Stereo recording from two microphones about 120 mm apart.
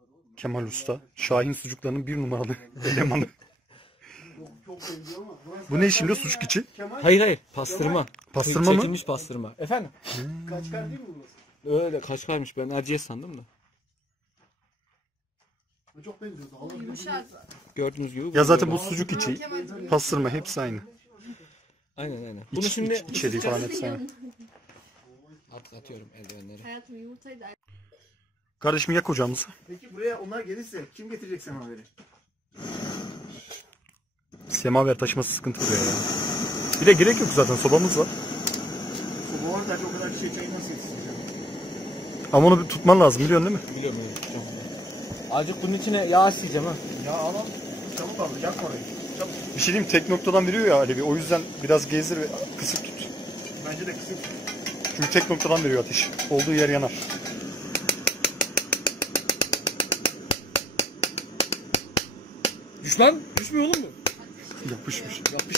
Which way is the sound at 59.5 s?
40° left (ahead or behind).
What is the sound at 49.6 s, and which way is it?
Speech, 20° left (ahead or behind).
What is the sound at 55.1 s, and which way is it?
Speech, 20° left (ahead or behind).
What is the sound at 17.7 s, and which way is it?
Speech, 90° left.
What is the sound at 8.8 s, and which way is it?
Speech, 60° left (ahead or behind).